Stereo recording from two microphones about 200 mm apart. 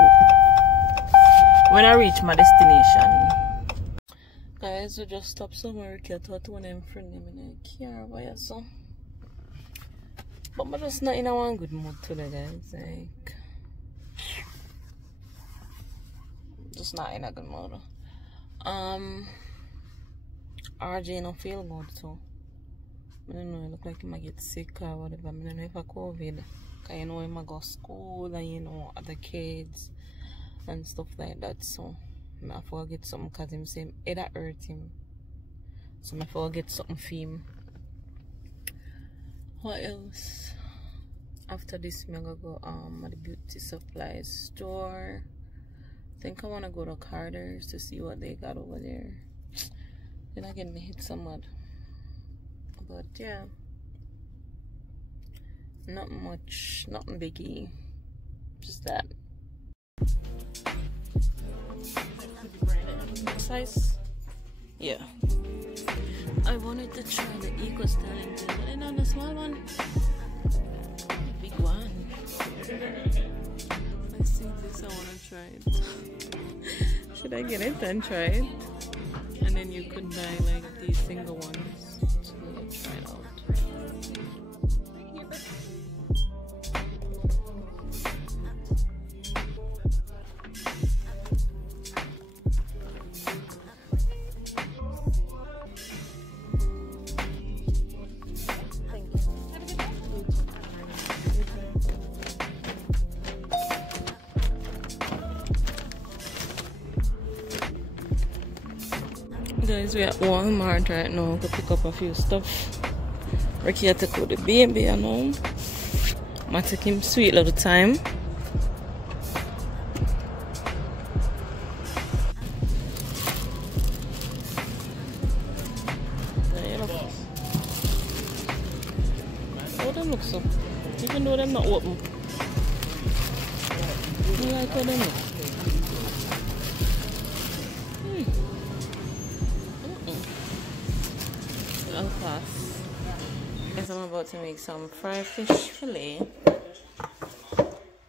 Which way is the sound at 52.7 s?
10° right (ahead or behind).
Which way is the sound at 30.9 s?
5° right (ahead or behind).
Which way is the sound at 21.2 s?
5° right (ahead or behind).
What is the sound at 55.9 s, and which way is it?
A woman's voice, 10° right (ahead or behind).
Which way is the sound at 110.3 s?
15° right (ahead or behind).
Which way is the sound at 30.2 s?
5° right (ahead or behind).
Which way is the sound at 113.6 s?
15° right (ahead or behind).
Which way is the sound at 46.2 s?
10° right (ahead or behind).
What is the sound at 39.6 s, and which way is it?
Speech, 5° right (ahead or behind).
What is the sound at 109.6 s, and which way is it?
Speech, 5° right (ahead or behind).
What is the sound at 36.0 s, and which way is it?
Speech, 5° right (ahead or behind).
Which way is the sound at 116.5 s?
20° right (ahead or behind).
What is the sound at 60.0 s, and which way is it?
Music, centre (ahead or behind).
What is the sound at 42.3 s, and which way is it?
Speech, 15° right (ahead or behind).